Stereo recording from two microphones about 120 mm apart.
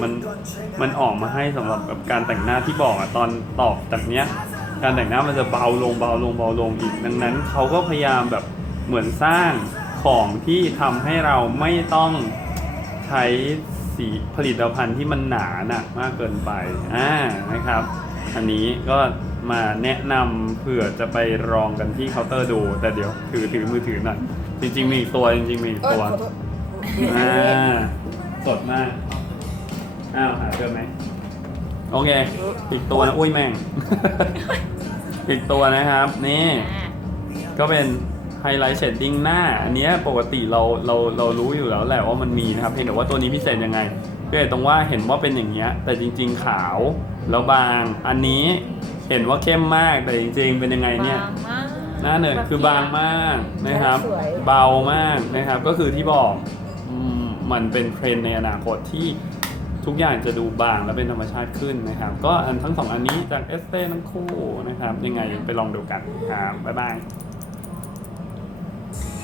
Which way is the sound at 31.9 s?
35° left (ahead or behind).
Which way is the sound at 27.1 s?
30° left (ahead or behind).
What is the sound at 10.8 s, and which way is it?
A man's voice, centre (ahead or behind).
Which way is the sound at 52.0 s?
40° left (ahead or behind).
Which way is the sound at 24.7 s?
20° left (ahead or behind).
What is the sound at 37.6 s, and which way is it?
Speech, 35° left (ahead or behind).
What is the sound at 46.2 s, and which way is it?
Speech, 35° left (ahead or behind).